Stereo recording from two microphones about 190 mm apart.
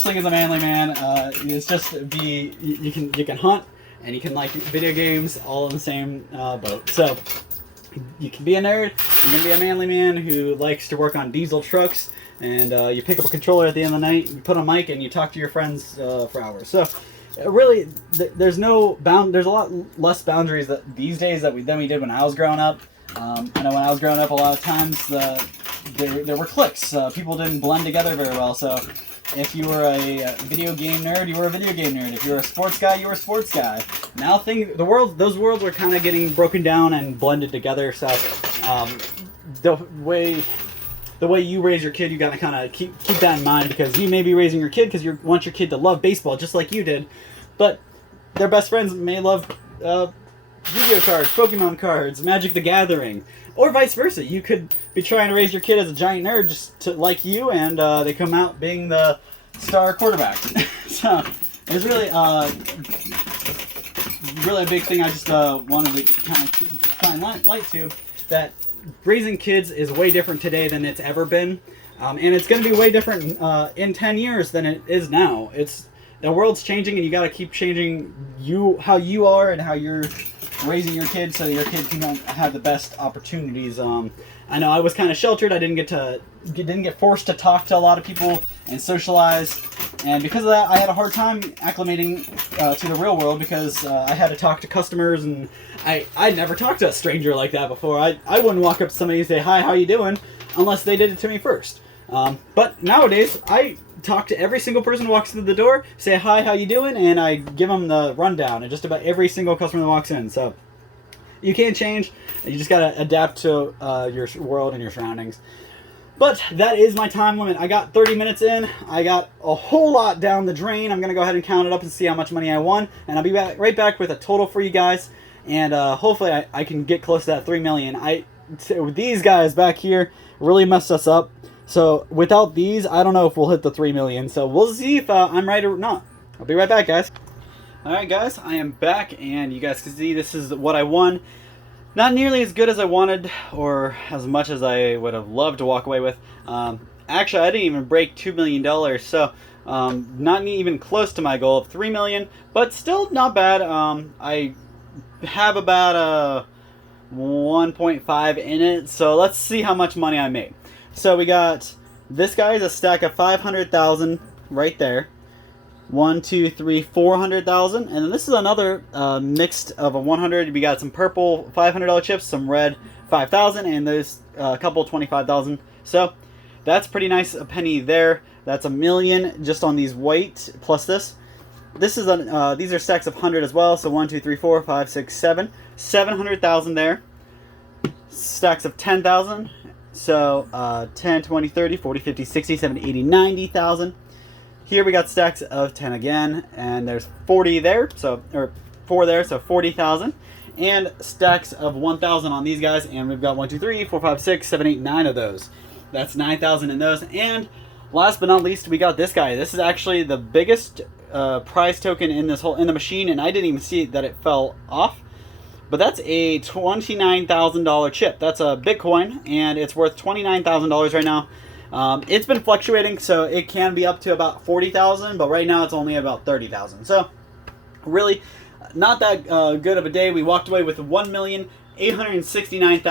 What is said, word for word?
Wrestling is a manly man. Uh, it's just be you, you can you can hunt and you can like video games all in the same uh, boat. So you can be a nerd. You can be a manly man who likes to work on diesel trucks. And uh, you pick up a controller at the end of the night, you put on a mic, and you talk to your friends uh, for hours. So, uh, really, th there's no bound. There's a lot less boundaries that these days that we than we did when I was growing up. Um, I know when I was growing up, a lot of times uh, there there were cliques. Uh, people didn't blend together very well. So, if you were a, a video game nerd, you were a video game nerd. If you were a sports guy, you were a sports guy. Now, things the world those worlds are kind of getting broken down and blended together. So, um, the way. The way you raise your kid, you gotta kind of keep keep that in mind, because you may be raising your kid because you want your kid to love baseball just like you did, but their best friends may love uh, Yu-Gi-Oh cards, Pokemon cards, Magic the Gathering, or vice versa. You could be trying to raise your kid as a giant nerd just to like you, and uh, they come out being the star quarterback. So it's really uh, really a big thing. I just uh, wanted to kind of shine light, light to that. Raising kids is way different today than it's ever been, um, and it's going to be way different uh, in ten years than it is now. It's the world's changing, and you got to keep changing you how you are and how you're raising your kids, so your kid can have the best opportunities. Um, I know I was kind of sheltered. I didn't get to didn't get forced to talk to a lot of people and socialize, and because of that, I had a hard time acclimating uh, to the real world, because uh, I had to talk to customers, and I I'd never talked to a stranger like that before. I I wouldn't walk up to somebody and say, "Hi, how you doing?" unless they did it to me first. Um, but nowadays, I talk to every single person who walks through the door, say, "Hi, how you doing?" and I give them the rundown, and just about every single customer that walks in. So you can't change. You just gotta adapt to uh, your world and your surroundings. But that is my time limit. I got thirty minutes in. I got a whole lot down the drain. I'm going to go ahead and count it up and see how much money I won. And I'll be back, right back with a total for you guys. And uh, hopefully I, I can get close to that three million dollars. I, these guys back here really messed us up. So without these, I don't know if we'll hit the three million dollars. So we'll see if uh, I'm right or not. I'll be right back, guys. Alright, guys. I am back. And you guys can see this is what I won. Not nearly as good as I wanted, or as much as I would have loved to walk away with. Um, actually, I didn't even break two million dollars, so um, not even close to my goal of three million dollars, but still not bad. Um, I have about a one point five in it, so let's see how much money I made. So we got, this guy is a stack of five hundred thousand right there. One, two, three, four hundred thousand, and then this is another uh, mixed of a one hundred. We got some purple five hundred dollar chips, some red five thousand, and there's a couple twenty-five thousand. So that's pretty nice. A penny there. That's a million just on these white plus this. This is a uh, these are stacks of hundred as well. So one, two, three, four, five, six, seven, seven hundred thousand there. Stacks of ten thousand. So uh, ten, twenty, thirty, forty, fifty, sixty, seventy, eighty, ninety thousand. Here we got stacks of ten again, and there's forty there, so or four there, so forty thousand, and stacks of one thousand on these guys, and we've got one, two, three, four, five, six, seven, eight, nine of those. That's nine thousand in those, and last but not least, we got this guy. This is actually the biggest uh, prize token in this whole in the machine, and I didn't even see that it fell off. But that's a twenty-nine thousand dollar chip. That's a Bitcoin, and it's worth twenty-nine thousand dollars right now. Um, it's been fluctuating, so it can be up to about forty thousand, but right now it's only about thirty thousand. So, really, not that uh, good of a day. We walked away with one million eight hundred sixty-nine thousand.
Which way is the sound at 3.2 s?
40° left (ahead or behind).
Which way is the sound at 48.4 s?
20° left (ahead or behind).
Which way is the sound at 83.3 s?
55° left (ahead or behind).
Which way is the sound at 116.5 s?
40° left (ahead or behind).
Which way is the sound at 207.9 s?
20° right (ahead or behind).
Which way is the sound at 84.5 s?
45° left (ahead or behind).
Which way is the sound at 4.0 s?
55° left (ahead or behind).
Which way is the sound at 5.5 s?
35° left (ahead or behind).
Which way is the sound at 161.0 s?
20° left (ahead or behind).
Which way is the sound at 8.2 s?
40° left (ahead or behind).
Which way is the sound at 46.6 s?
50° left (ahead or behind).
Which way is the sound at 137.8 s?
30° right (ahead or behind).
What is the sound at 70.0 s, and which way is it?
Speech, 50° left (ahead or behind).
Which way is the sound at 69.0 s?
55° left (ahead or behind).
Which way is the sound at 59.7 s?
20° left (ahead or behind).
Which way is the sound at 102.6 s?
55° left (ahead or behind).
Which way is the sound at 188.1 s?
15° left (ahead or behind).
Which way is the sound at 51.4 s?
20° left (ahead or behind).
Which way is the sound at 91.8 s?
30° left (ahead or behind).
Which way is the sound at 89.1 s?
25° left (ahead or behind).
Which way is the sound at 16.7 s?
55° left (ahead or behind).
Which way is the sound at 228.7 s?
25° right (ahead or behind).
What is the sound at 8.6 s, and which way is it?
Speech, 20° left (ahead or behind).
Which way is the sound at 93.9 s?
55° left (ahead or behind).